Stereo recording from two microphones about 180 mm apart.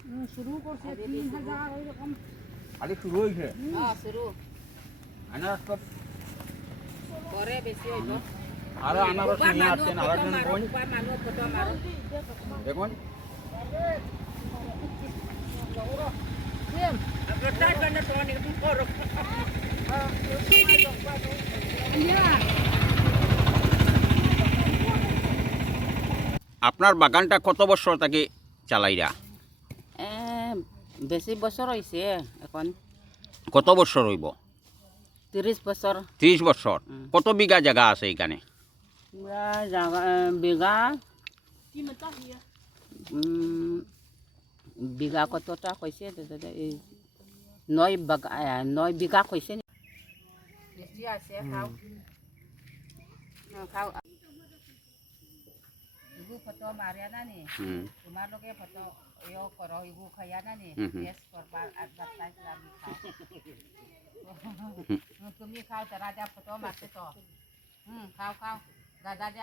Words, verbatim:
শুরু করছে তিন হাজার এরকম খালি শুরু হইছে হ্যাঁ শুরু আনারস তো পরে বেশি হইলো আর আনারস নিয়ে আসছেন আরেকজন বোন মানো ফটো মারো দেখুন সেম আপনারা টাইট করলে তো অনেক দিন করো হ্যাঁ আপনার বাগানটা কত বছর থেকে চালাইরা বেশি বছর হইছে এখন কত বছর হইব ত্রিশ বছর ত্রিশ বছর কত বিঘা জায়গা আছে এখানে জায়গা বিঘা বিঘা কতটা কইছে নয় বাগা নয় বিঘা কইছে বেশি আছে খাও খাও ibu foto Mariana nih, cuma lo kayak foto yo koro ibu kayana nih, yes korban advertise lagi kau, kami kau teraja foto masih toh, hmm kau kau, dada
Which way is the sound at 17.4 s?
55° right (ahead or behind).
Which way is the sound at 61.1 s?
55° right (ahead or behind).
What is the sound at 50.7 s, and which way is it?
Speech, 15° left (ahead or behind).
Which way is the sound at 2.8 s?
10° right (ahead or behind).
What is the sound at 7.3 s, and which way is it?
Speech, 55° right (ahead or behind).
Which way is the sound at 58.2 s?
60° right (ahead or behind).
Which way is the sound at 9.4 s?
65° right (ahead or behind).